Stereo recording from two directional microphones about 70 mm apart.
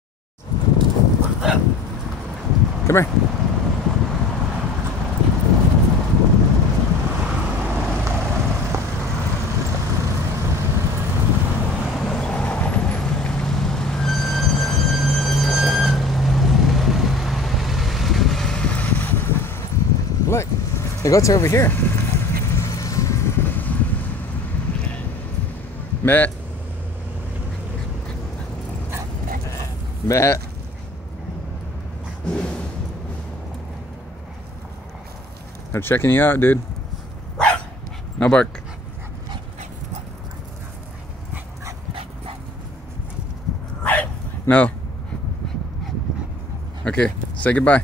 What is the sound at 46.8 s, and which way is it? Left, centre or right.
Speech, centre.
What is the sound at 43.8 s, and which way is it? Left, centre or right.
Bow-wow, left.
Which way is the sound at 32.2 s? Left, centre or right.
Centre.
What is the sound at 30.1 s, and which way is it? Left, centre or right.
Speech, left.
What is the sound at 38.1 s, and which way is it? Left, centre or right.
Speech, centre.